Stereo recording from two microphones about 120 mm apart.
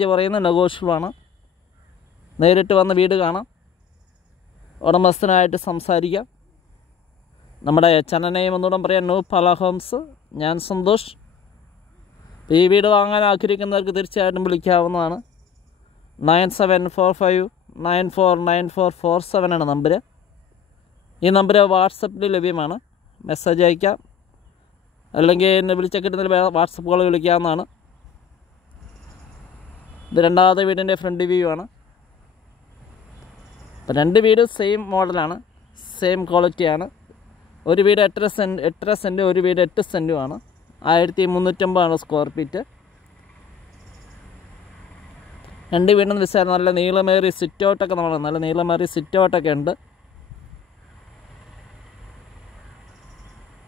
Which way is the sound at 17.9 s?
60° left (ahead or behind).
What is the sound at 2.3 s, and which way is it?
Speech, 60° left (ahead or behind).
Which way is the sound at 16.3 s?
55° left (ahead or behind).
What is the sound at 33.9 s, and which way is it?
Speech, 35° left (ahead or behind).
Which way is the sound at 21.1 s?
55° left (ahead or behind).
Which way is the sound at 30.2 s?
40° left (ahead or behind).